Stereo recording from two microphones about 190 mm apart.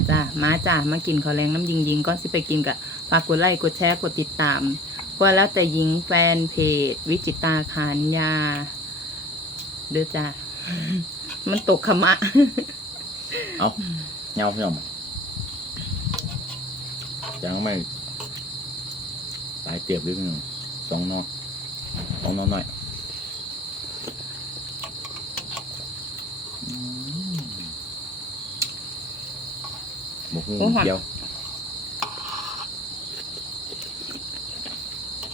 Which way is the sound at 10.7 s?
15° right (ahead or behind).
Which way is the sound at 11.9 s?
15° right (ahead or behind).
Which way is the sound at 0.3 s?
15° right (ahead or behind).